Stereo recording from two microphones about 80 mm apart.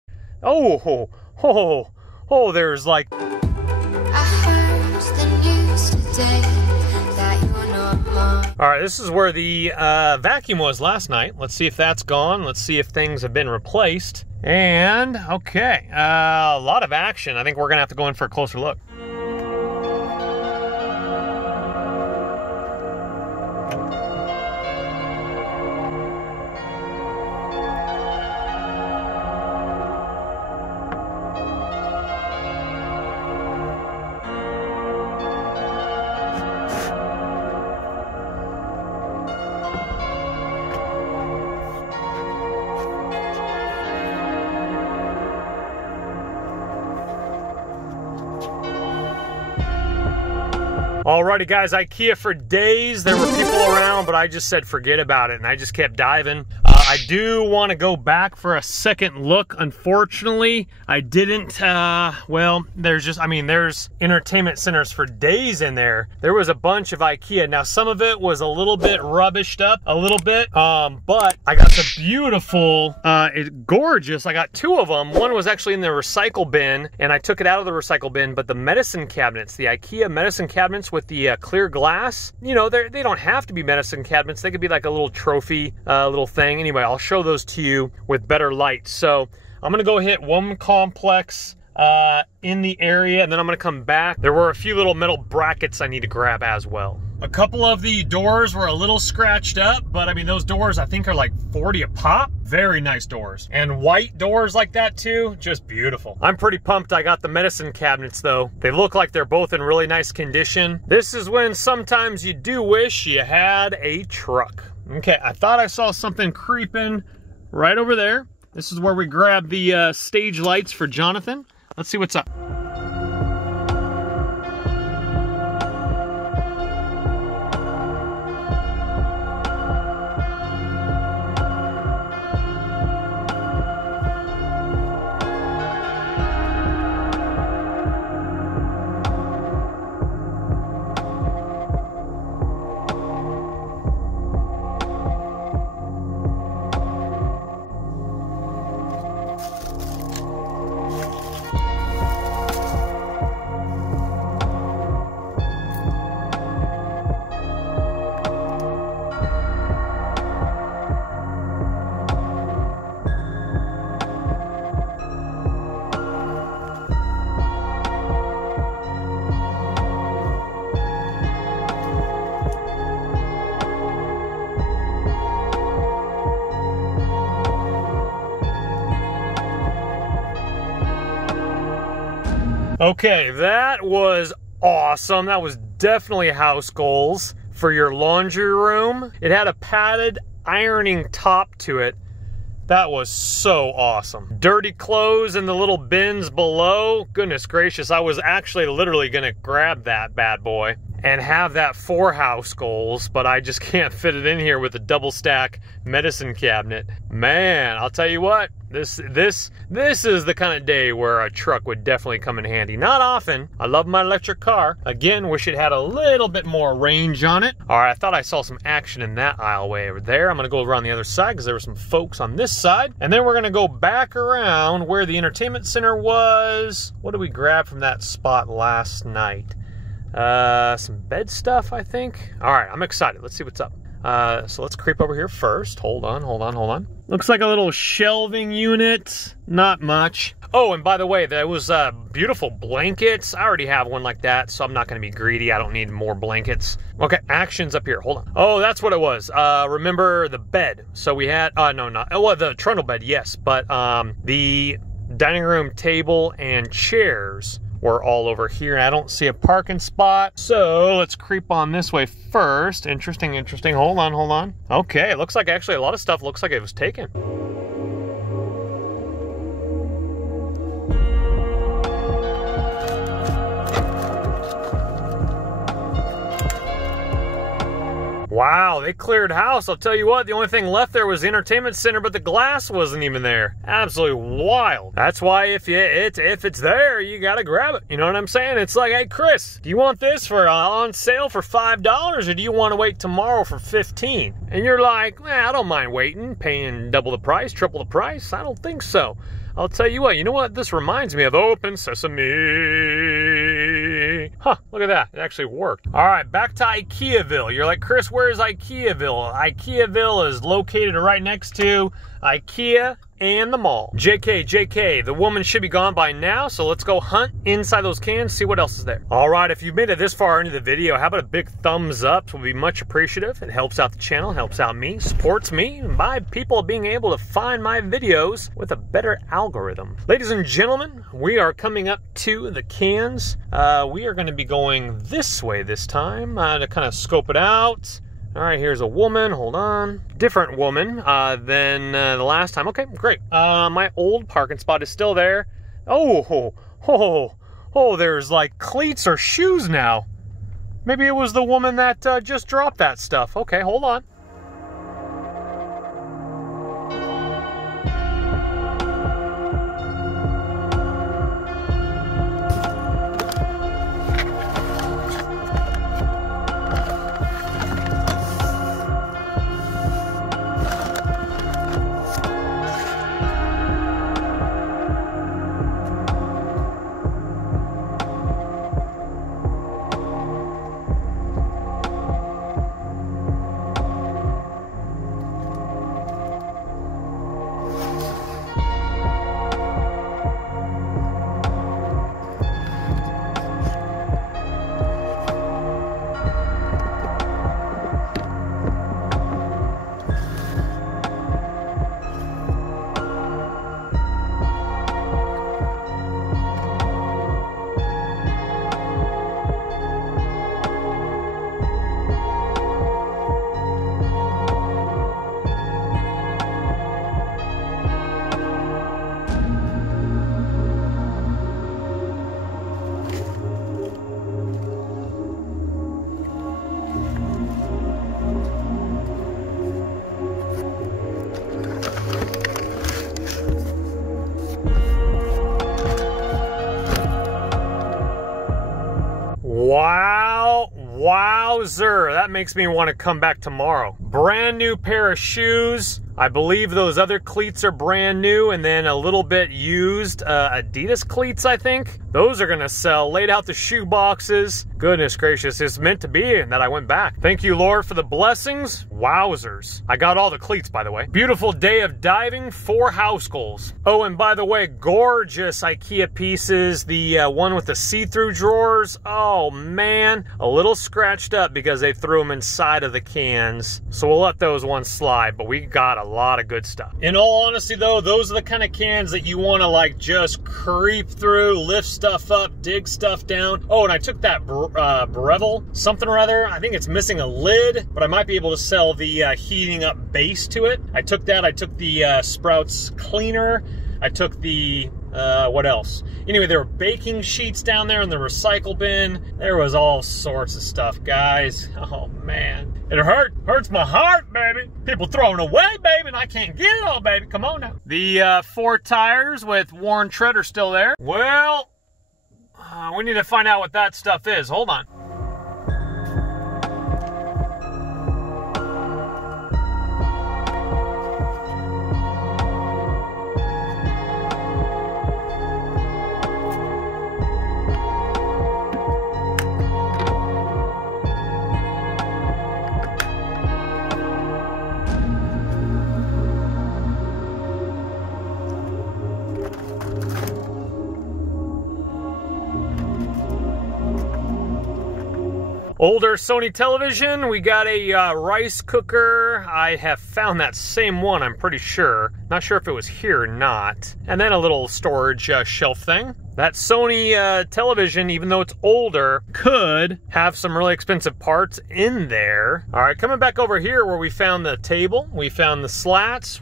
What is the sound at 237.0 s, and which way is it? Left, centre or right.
Speech, right.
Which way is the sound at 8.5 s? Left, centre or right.
Right.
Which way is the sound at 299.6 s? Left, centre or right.
Centre.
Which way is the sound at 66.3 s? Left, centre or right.
Right.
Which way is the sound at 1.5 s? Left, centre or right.
Right.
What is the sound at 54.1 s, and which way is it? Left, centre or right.
Speech, right.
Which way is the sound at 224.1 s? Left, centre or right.
Right.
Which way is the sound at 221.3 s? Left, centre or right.
Right.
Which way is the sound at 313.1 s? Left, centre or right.
Right.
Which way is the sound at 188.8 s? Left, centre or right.
Right.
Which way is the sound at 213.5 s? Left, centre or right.
Centre.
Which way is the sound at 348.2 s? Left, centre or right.
Right.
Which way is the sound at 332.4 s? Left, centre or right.
Right.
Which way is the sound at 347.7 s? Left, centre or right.
Right.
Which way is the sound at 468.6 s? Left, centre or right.
Right.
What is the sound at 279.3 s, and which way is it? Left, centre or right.
Speech, right.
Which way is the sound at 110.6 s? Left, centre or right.
Right.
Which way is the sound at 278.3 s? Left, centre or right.
Right.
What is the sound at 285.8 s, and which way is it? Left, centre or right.
Speech, right.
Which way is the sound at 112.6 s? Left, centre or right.
Right.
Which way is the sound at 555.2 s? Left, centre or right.
Right.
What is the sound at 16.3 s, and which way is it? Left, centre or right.
Speech, centre.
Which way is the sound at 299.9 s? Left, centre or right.
Right.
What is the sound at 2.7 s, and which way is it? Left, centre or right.
Speech, right.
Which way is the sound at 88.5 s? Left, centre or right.
Centre.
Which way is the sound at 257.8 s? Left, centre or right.
Centre.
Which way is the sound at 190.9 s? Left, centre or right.
Centre.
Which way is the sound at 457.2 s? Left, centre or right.
Right.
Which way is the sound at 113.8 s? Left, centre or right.
Right.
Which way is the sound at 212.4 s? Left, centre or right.
Right.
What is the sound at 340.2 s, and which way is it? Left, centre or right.
Speech, right.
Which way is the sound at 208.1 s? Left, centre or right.
Centre.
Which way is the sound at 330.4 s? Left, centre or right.
Right.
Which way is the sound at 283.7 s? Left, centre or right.
Centre.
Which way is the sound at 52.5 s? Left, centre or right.
Right.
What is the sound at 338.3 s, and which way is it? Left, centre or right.
Speech, right.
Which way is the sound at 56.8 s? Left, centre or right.
Centre.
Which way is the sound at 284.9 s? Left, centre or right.
Right.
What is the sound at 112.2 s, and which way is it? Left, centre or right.
Speech, right.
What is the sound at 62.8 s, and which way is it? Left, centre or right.
Speech, centre.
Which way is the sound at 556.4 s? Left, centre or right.
Right.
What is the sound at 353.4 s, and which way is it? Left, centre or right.
Speech, right.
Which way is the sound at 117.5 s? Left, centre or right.
Centre.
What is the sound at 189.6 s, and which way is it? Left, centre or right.
Speech, right.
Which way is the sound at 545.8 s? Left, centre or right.
Right.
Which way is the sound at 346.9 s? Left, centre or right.
Right.